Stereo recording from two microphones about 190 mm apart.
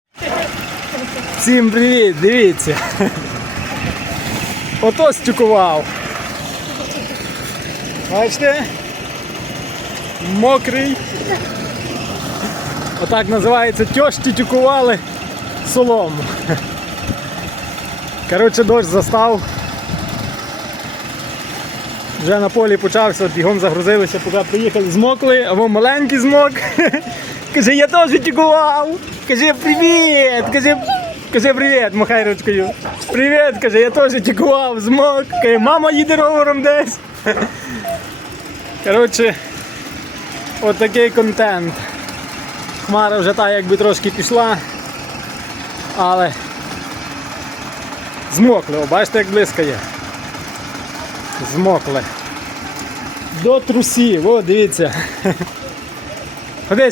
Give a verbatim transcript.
Всім привіт, дивіться. Ото стюкував. Бачите? Мокрий. Отак називається, тьощі тюкували солому. Коротше, дощ застав. Вже на полі почався, бігом загрузилися, поки приїхали, змокли, а вон маленький змок. Каже, я теж тюкував. Каже, привіт. Каже, каже, привіт, махай ручкою. Привіт, каже, я теж тюкував, змок. Каже, мама їде ровером десь. Коротше, от такий контент. Хмара вже та якби трошки пішла, але змокли, о, бачите, як блискає. Змокли. До трусів, о, дивіться.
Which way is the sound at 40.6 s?
Centre (ahead or behind).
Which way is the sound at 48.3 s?
10° left (ahead or behind).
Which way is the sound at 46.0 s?
5° left (ahead or behind).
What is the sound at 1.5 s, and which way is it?
Speech, 20° left (ahead or behind).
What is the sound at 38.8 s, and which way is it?
Speech, centre (ahead or behind).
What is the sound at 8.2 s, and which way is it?
Speech, 5° left (ahead or behind).